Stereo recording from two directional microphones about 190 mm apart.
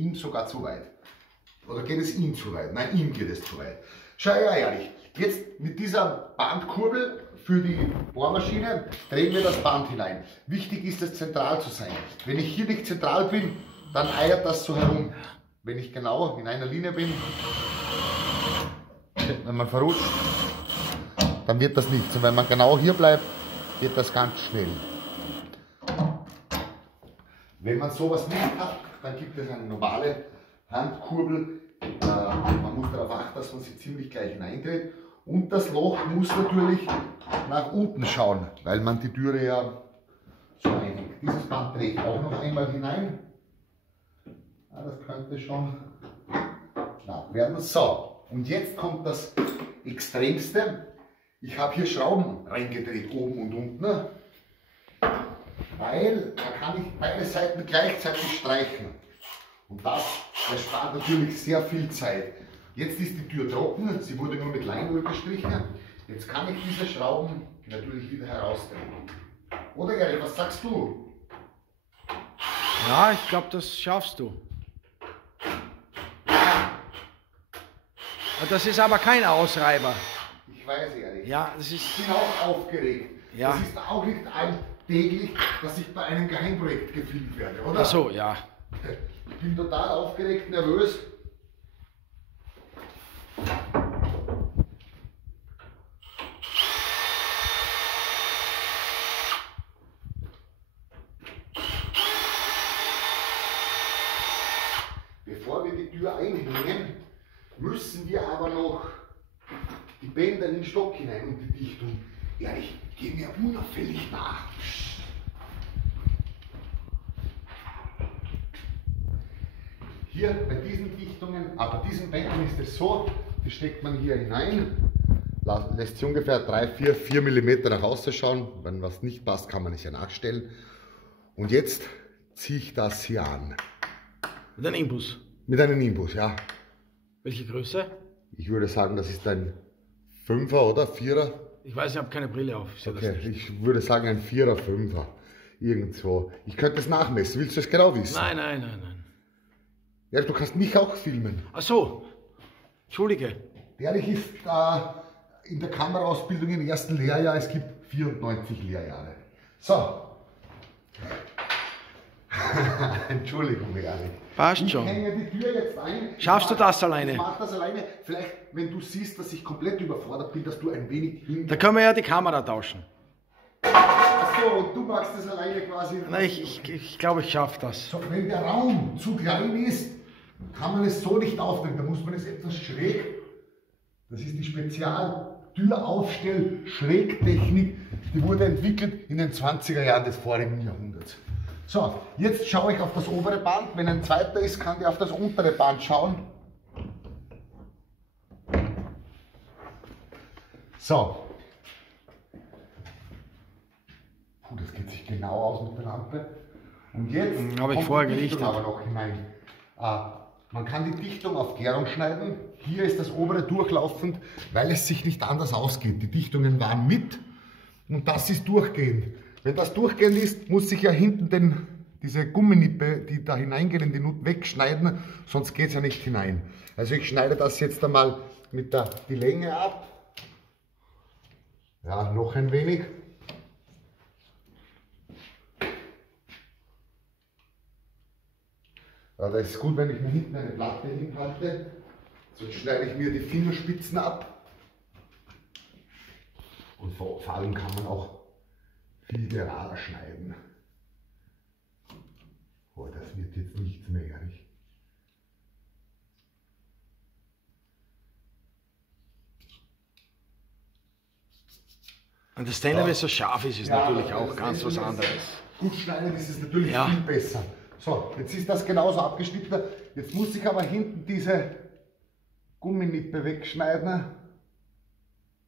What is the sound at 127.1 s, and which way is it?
A man's voice, 70° left (ahead or behind).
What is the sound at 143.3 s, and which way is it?
Speech, 60° left (ahead or behind).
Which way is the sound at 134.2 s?
5° left (ahead or behind).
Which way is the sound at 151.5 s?
5° left (ahead or behind).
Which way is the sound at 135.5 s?
65° left (ahead or behind).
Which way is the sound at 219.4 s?
50° right (ahead or behind).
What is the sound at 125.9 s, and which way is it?
Speech, 45° left (ahead or behind).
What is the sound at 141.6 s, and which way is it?
A man's voice, 5° left (ahead or behind).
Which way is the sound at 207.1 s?
Centre (ahead or behind).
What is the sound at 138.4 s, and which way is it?
A man's voice, 50° left (ahead or behind).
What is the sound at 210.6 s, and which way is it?
Speech, 10° left (ahead or behind).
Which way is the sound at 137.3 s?
5° left (ahead or behind).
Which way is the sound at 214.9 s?
30° right (ahead or behind).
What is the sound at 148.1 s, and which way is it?
A man's voice, 5° left (ahead or behind).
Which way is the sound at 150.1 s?
55° left (ahead or behind).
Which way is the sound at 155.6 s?
5° left (ahead or behind).